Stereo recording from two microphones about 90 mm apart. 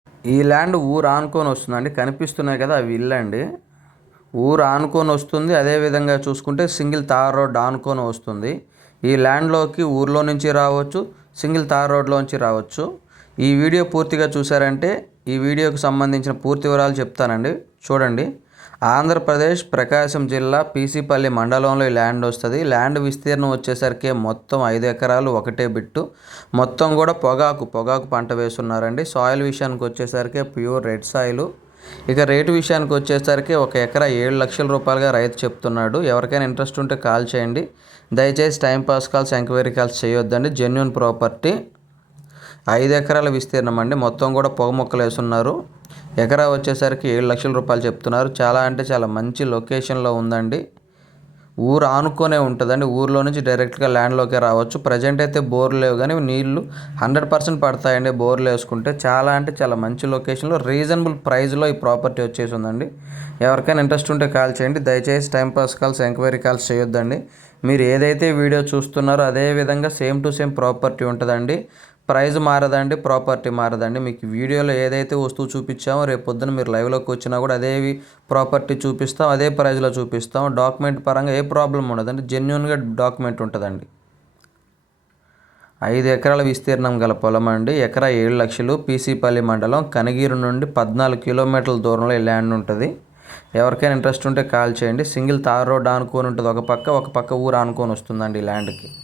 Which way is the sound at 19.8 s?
5° right (ahead or behind).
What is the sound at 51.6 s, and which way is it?
Speech, centre (ahead or behind).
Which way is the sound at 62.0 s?
10° right (ahead or behind).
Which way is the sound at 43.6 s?
20° left (ahead or behind).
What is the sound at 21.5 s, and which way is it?
Speech, 5° left (ahead or behind).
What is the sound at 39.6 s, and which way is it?
Speech, 10° left (ahead or behind).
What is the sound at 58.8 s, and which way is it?
Speech, 25° right (ahead or behind).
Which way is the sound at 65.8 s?
60° right (ahead or behind).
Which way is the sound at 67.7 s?
25° right (ahead or behind).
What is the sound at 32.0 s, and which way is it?
Speech, centre (ahead or behind).